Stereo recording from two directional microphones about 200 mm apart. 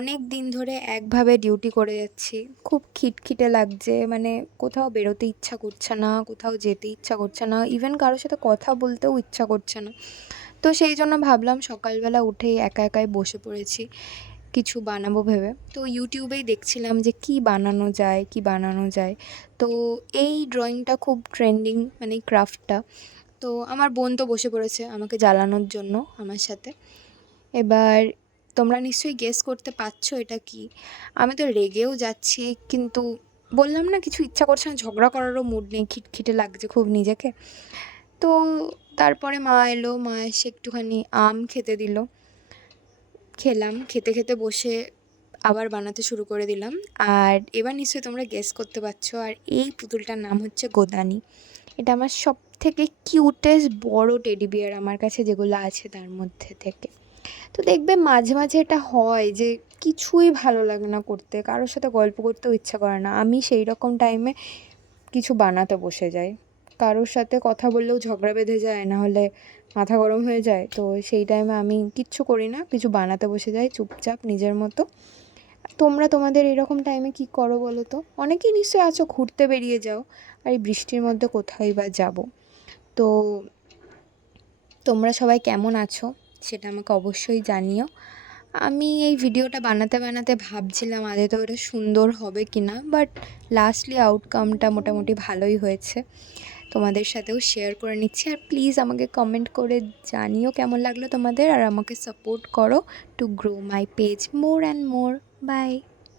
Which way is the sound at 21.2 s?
50° right (ahead or behind).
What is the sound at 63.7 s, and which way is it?
Speech, 40° right (ahead or behind).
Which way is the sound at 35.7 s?
55° right (ahead or behind).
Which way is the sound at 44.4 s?
Centre (ahead or behind).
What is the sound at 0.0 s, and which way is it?
Speech, 60° right (ahead or behind).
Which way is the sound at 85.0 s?
40° right (ahead or behind).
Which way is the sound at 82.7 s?
45° right (ahead or behind).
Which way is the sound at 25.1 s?
55° right (ahead or behind).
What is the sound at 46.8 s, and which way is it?
A woman's voice, 55° right (ahead or behind).